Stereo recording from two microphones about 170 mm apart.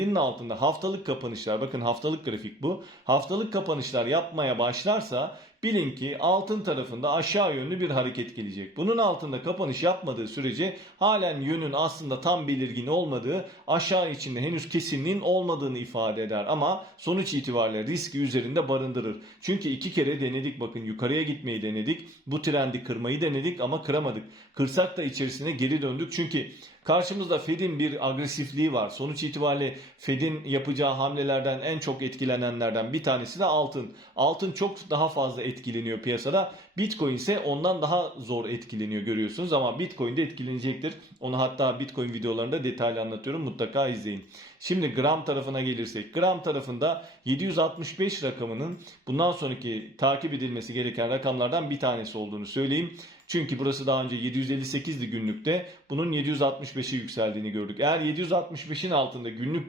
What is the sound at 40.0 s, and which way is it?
A man's voice, 30° right (ahead or behind).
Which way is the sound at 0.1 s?
25° right (ahead or behind).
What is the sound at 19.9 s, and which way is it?
A man's voice, 20° right (ahead or behind).